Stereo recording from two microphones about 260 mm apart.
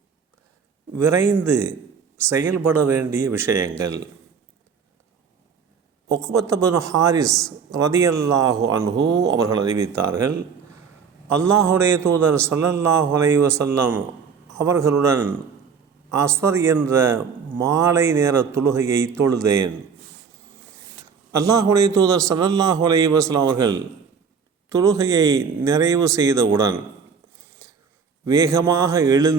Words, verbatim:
விரைந்து செயல்பட வேண்டிய விஷயங்கள். உக்பத் இப்னு ஹாரிஸ் ரதியல்லாஹு அன்ஹு அவர்கள் அறிவித்தார்கள், அல்லாஹுடைய தூதர் ஸல்லல்லாஹு அலைஹி வஸல்லம் அவர்களுடன் அஸ்ர் என்ற மாலை நேர தொழுகையை தொழுதேன். அல்லாஹுடைய தூதர் ஸல்லல்லாஹு அலைஹி வஸல்லம் அவர்கள் தொழுகையை நிறைவு செய்தவுடன் வேகமாக எழுந்து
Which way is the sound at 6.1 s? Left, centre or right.
Centre.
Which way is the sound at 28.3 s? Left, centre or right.
Centre.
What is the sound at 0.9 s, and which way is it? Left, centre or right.
Speech, centre.